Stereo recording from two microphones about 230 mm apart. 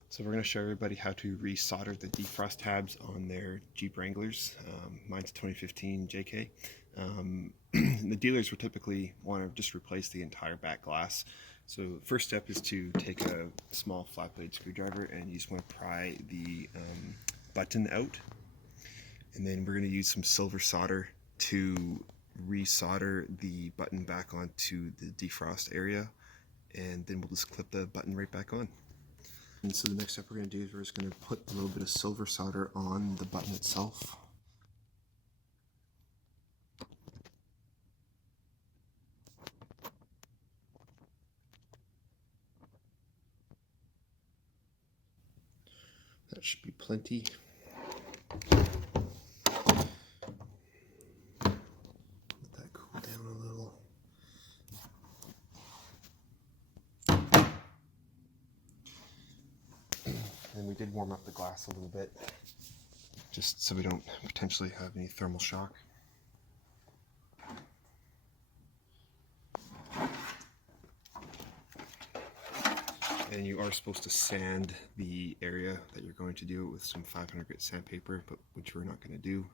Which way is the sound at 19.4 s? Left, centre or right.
Left.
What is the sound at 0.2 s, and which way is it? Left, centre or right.
Speech, left.